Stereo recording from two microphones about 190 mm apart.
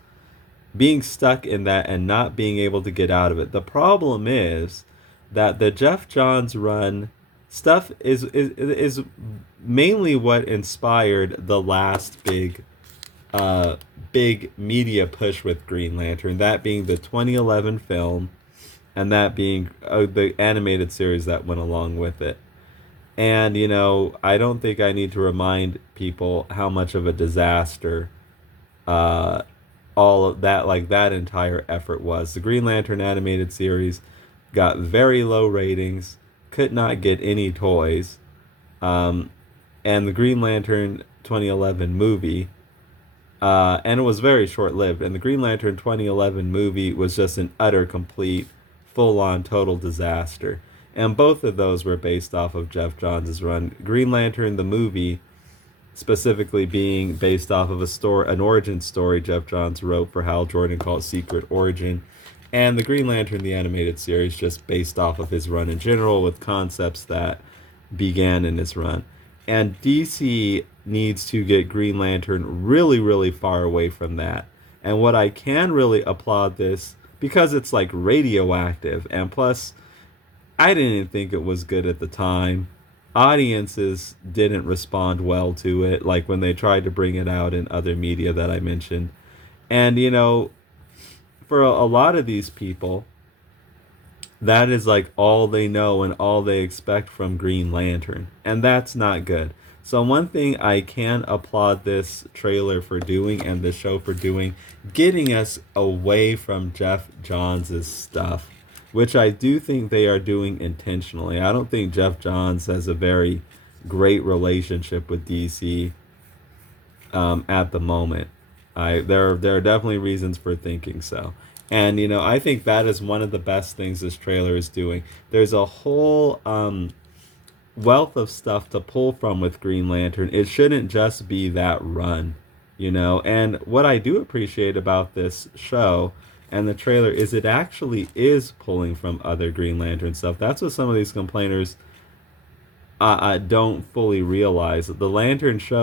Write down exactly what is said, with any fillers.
being stuck in that and not being able to get out of it. The problem is that the Geoff Johns run stuff is is is mainly what inspired the last big uh big media push with Green Lantern, that being the twenty eleven film, and that being uh, the animated series that went along with it. And, you know, I don't think I need to remind people how much of a disaster uh, all of that, like that entire effort was. The Green Lantern animated series got very low ratings, could not get any toys. Um, and the Green Lantern twenty eleven movie, uh, and it was very short-lived, and the Green Lantern twenty eleven movie was just an utter, complete, full-on, total disaster. And both of those were based off of Geoff Johns' run. Green Lantern, the movie, specifically being based off of a story, an origin story Geoff Johns wrote for Hal Jordan called Secret Origin. And the Green Lantern, the animated series, just based off of his run in general with concepts that began in his run. And D C needs to get Green Lantern really, really far away from that. And what I can really applaud this, because it's like radioactive, and plus, I didn't think it was good at the time. Audiences didn't respond well to it, like when they tried to bring it out in other media that I mentioned. And, you know, for a, a lot of these people, that is like all they know and all they expect from Green Lantern. And that's not good. So one thing I can applaud this trailer for doing and the show for doing, getting us away from Geoff Johns' stuff, which I do think they are doing intentionally. I don't think Geoff Johns has a very great relationship with D C um, at the moment. I there there are definitely reasons for thinking so. And, you know, I think that is one of the best things this trailer is doing. There's a whole um, wealth of stuff to pull from with Green Lantern. It shouldn't just be that run, you know. And what I do appreciate about this show and the trailer is it actually is pulling from other Green Lantern stuff. That's what some of these complainers uh, uh, don't fully realize. The Lantern show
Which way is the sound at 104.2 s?
45° left (ahead or behind).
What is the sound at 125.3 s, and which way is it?
Speech, 40° left (ahead or behind).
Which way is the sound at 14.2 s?
45° left (ahead or behind).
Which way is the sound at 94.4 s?
30° left (ahead or behind).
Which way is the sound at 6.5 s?
30° left (ahead or behind).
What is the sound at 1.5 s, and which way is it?
Speech, 35° left (ahead or behind).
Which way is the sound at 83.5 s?
30° left (ahead or behind).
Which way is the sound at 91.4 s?
30° left (ahead or behind).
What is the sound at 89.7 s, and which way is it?
Speech, 30° left (ahead or behind).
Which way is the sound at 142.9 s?
30° left (ahead or behind).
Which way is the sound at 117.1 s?
30° left (ahead or behind).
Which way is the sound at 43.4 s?
30° left (ahead or behind).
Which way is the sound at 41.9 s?
35° left (ahead or behind).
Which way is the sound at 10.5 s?
30° left (ahead or behind).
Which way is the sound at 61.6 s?
45° left (ahead or behind).